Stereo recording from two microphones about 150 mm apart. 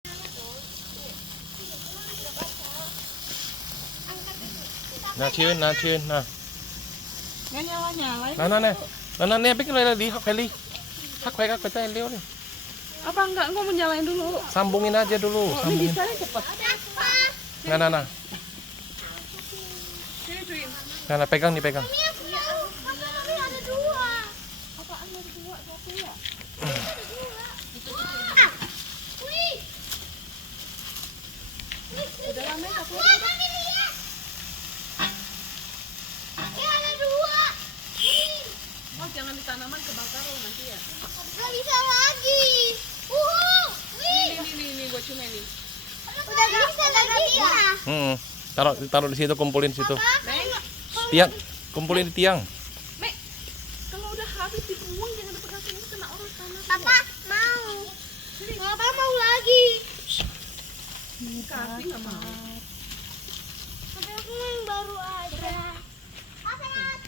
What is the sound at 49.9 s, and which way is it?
A child's voice, 35° right (ahead or behind).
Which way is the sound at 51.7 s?
5° right (ahead or behind).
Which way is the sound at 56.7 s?
10° left (ahead or behind).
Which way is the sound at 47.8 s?
10° left (ahead or behind).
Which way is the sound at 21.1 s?
Centre (ahead or behind).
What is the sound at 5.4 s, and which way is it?
Speech, 15° left (ahead or behind).